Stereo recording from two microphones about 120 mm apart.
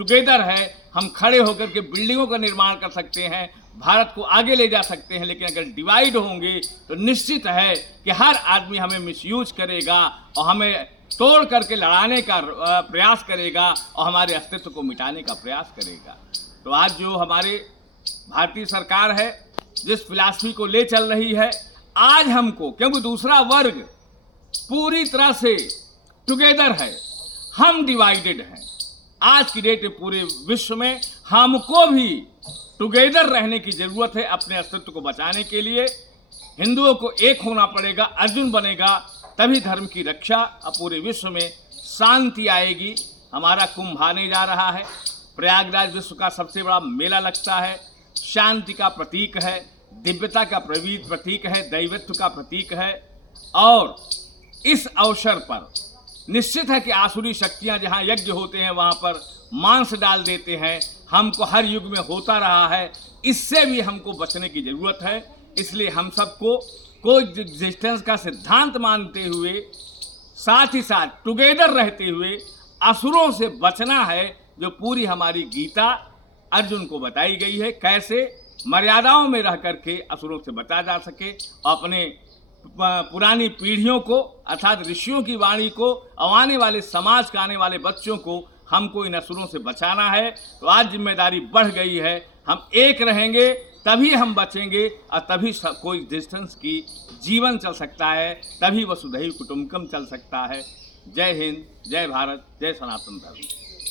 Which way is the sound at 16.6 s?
30° right (ahead or behind).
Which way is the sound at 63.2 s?
25° right (ahead or behind).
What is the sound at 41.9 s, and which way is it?
A man's voice, 25° right (ahead or behind).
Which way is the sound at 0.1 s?
30° right (ahead or behind).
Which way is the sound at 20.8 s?
30° right (ahead or behind).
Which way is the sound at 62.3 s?
25° right (ahead or behind).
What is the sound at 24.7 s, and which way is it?
Speech, 30° right (ahead or behind).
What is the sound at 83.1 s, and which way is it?
A man's voice, 25° right (ahead or behind).